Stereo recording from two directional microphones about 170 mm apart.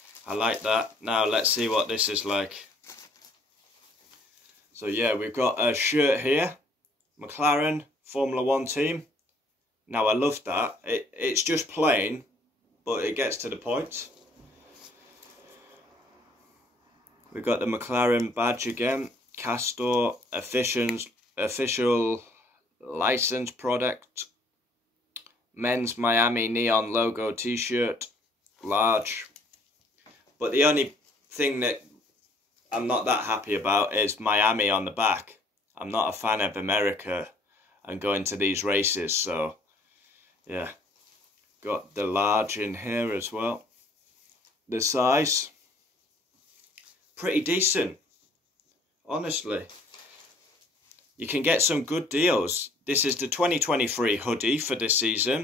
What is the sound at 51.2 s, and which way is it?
Speech, 10° right (ahead or behind).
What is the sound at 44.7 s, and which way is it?
Speech, 15° right (ahead or behind).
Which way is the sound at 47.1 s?
10° right (ahead or behind).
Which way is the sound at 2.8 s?
15° left (ahead or behind).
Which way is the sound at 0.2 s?
5° right (ahead or behind).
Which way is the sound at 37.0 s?
15° right (ahead or behind).